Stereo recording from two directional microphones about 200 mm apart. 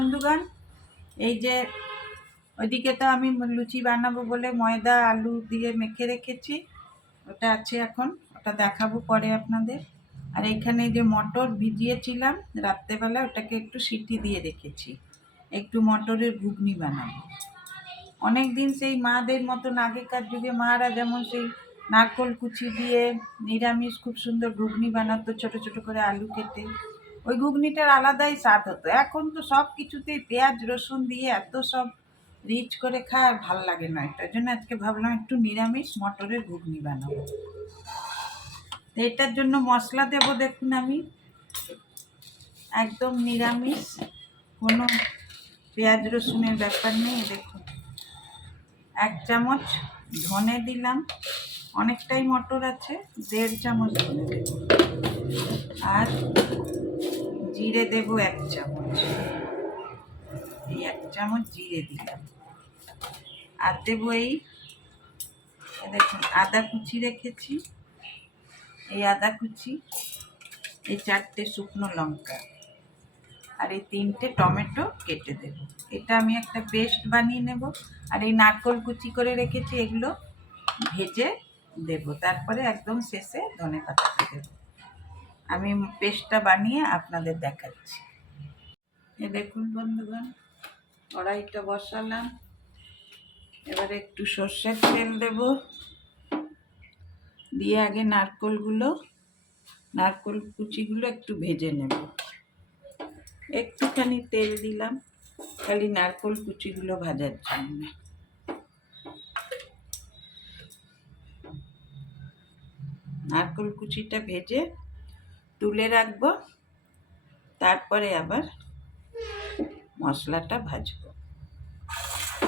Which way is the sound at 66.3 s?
10° left (ahead or behind).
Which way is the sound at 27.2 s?
10° left (ahead or behind).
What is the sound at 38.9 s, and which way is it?
Speech, 15° left (ahead or behind).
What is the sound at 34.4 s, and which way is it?
Speech, 10° left (ahead or behind).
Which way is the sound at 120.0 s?
35° left (ahead or behind).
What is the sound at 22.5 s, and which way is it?
Speech, 15° left (ahead or behind).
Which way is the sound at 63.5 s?
10° left (ahead or behind).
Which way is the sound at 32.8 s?
25° left (ahead or behind).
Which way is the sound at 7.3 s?
15° left (ahead or behind).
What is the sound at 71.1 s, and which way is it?
A woman's voice, 10° left (ahead or behind).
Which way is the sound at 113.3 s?
35° left (ahead or behind).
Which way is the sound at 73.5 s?
15° left (ahead or behind).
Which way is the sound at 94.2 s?
40° left (ahead or behind).